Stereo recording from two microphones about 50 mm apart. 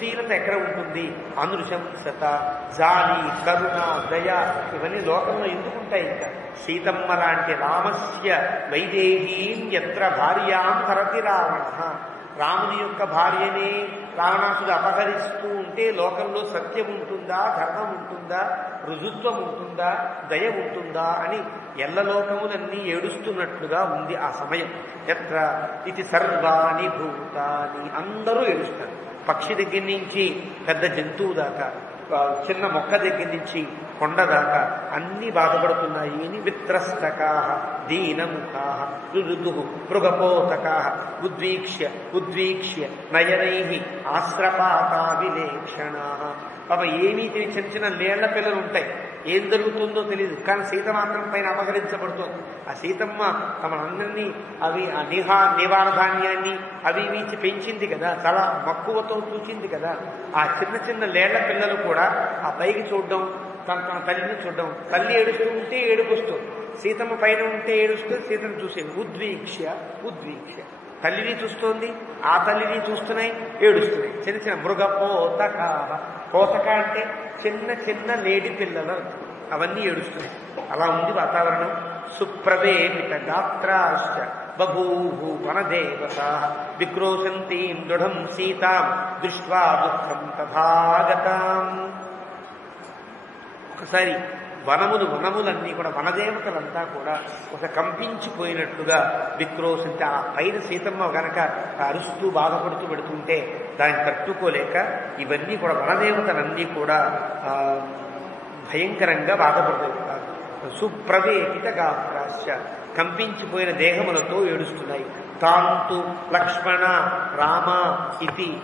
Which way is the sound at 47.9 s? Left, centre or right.
Right.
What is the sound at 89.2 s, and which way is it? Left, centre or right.
A man's voice, right.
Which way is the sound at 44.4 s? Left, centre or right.
Right.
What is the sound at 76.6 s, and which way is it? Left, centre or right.
A man's voice, right.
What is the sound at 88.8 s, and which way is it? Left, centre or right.
A man's voice, right.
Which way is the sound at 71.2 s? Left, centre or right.
Right.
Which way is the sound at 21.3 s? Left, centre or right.
Right.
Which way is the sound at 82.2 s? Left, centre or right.
Right.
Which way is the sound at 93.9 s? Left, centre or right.
Right.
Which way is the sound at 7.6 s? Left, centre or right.
Right.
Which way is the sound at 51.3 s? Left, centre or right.
Right.